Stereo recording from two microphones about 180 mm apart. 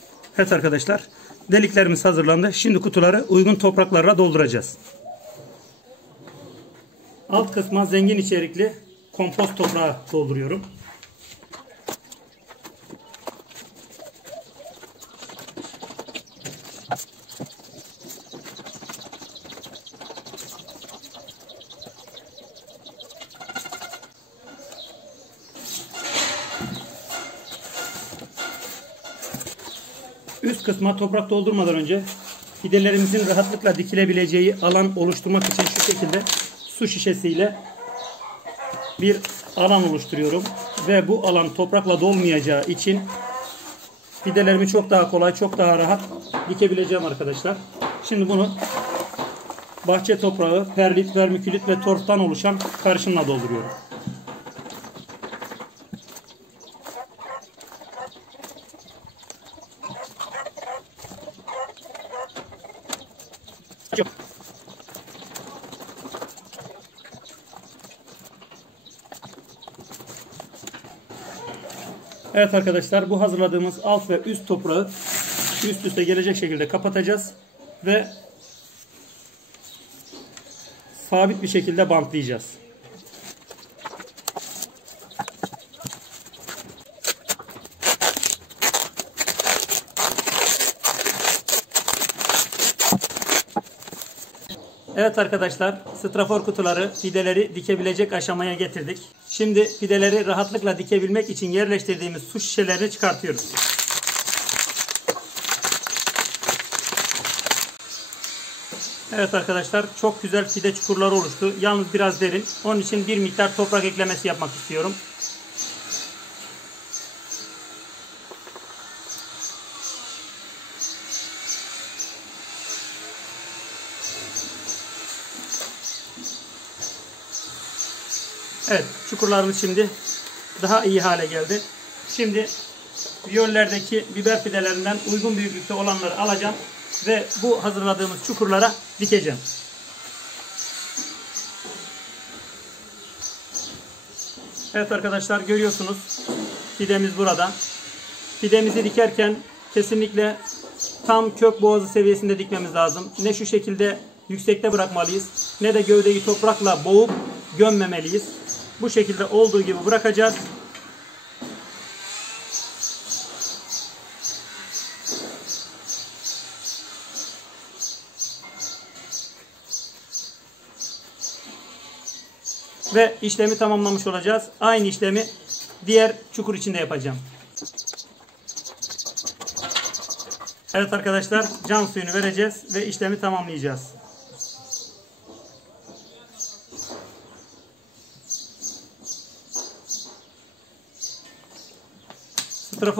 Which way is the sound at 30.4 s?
50° right (ahead or behind).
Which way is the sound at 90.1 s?
10° right (ahead or behind).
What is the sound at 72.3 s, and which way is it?
A man's voice, 45° right (ahead or behind).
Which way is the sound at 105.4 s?
5° right (ahead or behind).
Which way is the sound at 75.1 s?
Centre (ahead or behind).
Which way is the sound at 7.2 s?
50° right (ahead or behind).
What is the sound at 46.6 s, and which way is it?
Speech, 30° right (ahead or behind).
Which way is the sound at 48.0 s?
40° right (ahead or behind).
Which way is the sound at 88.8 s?
10° right (ahead or behind).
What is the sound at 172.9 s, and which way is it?
Speech, centre (ahead or behind).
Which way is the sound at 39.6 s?
50° right (ahead or behind).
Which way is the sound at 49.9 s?
45° right (ahead or behind).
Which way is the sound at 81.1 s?
45° right (ahead or behind).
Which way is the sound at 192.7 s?
15° left (ahead or behind).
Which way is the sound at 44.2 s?
55° right (ahead or behind).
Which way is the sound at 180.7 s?
Centre (ahead or behind).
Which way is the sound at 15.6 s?
25° right (ahead or behind).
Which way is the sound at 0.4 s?
70° left (ahead or behind).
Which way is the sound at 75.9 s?
45° right (ahead or behind).